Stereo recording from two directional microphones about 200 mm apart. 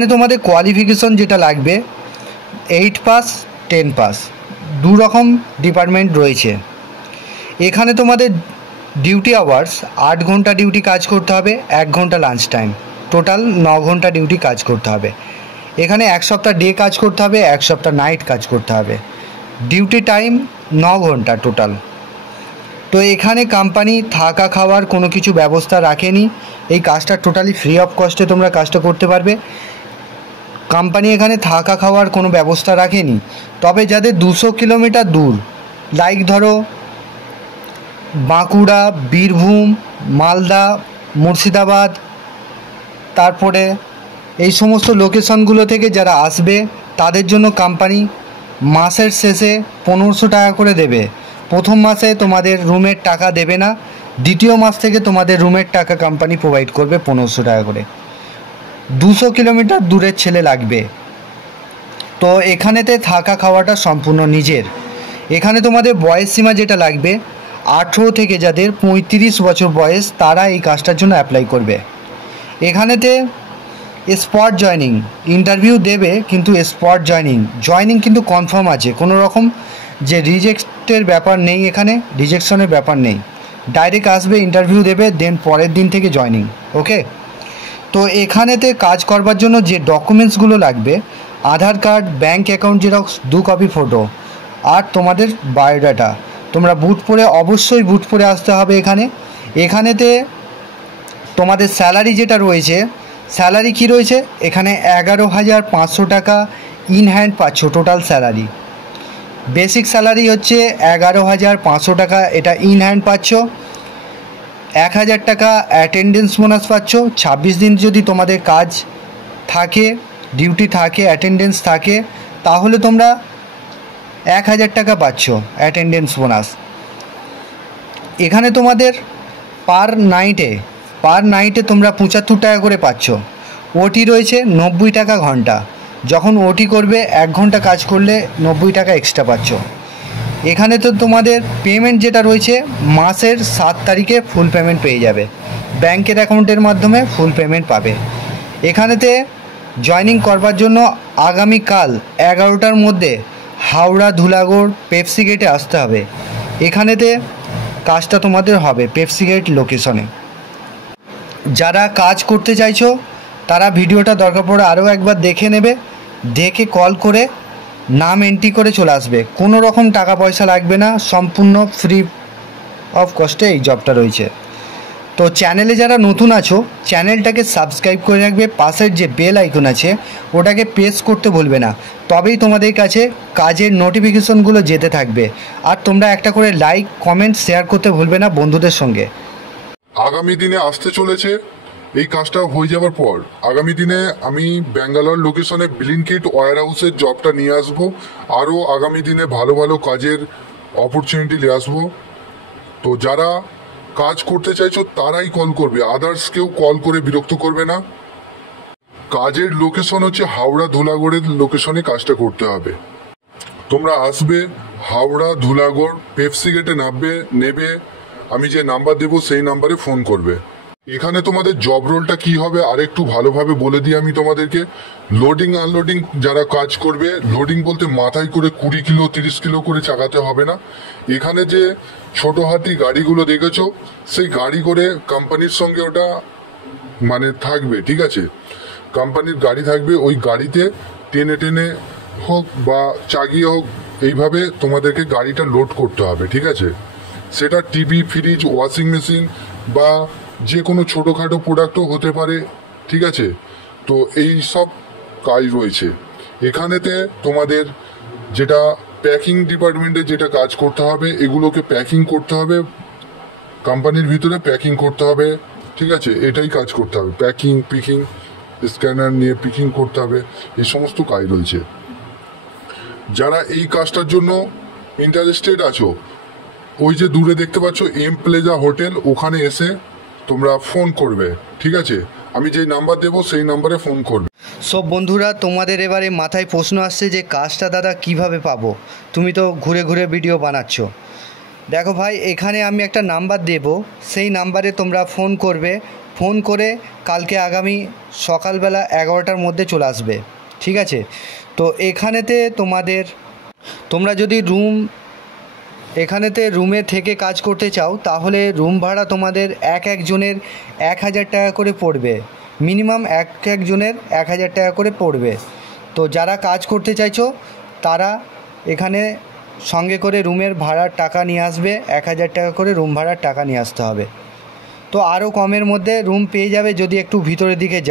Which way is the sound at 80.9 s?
35° right (ahead or behind).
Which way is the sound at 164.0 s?
35° right (ahead or behind).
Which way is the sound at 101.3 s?
30° right (ahead or behind).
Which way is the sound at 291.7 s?
40° right (ahead or behind).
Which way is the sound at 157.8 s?
35° right (ahead or behind).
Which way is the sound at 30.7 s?
35° right (ahead or behind).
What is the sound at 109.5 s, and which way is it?
A man's voice, 35° right (ahead or behind).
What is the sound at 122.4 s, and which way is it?
A man's voice, 30° right (ahead or behind).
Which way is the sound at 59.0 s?
35° right (ahead or behind).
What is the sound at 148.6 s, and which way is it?
Speech, 35° right (ahead or behind).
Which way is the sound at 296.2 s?
30° right (ahead or behind).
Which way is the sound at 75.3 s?
40° right (ahead or behind).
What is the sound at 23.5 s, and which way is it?
Speech, 35° right (ahead or behind).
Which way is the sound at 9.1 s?
35° right (ahead or behind).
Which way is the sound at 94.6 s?
30° right (ahead or behind).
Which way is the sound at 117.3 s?
35° right (ahead or behind).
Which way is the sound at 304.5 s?
30° right (ahead or behind).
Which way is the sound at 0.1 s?
35° right (ahead or behind).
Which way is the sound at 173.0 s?
35° right (ahead or behind).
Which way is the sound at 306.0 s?
35° right (ahead or behind).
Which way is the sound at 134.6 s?
30° right (ahead or behind).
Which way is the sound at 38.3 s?
35° right (ahead or behind).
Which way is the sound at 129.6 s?
30° right (ahead or behind).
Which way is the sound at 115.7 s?
30° right (ahead or behind).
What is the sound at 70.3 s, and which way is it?
A man's voice, 35° right (ahead or behind).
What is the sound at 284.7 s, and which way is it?
Speech, 40° right (ahead or behind).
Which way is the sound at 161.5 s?
35° right (ahead or behind).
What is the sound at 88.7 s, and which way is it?
A man's voice, 35° right (ahead or behind).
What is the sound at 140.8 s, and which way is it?
Speech, 35° right (ahead or behind).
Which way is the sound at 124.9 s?
35° right (ahead or behind).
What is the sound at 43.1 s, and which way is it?
Speech, 30° right (ahead or behind).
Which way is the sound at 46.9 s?
40° right (ahead or behind).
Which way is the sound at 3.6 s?
35° right (ahead or behind).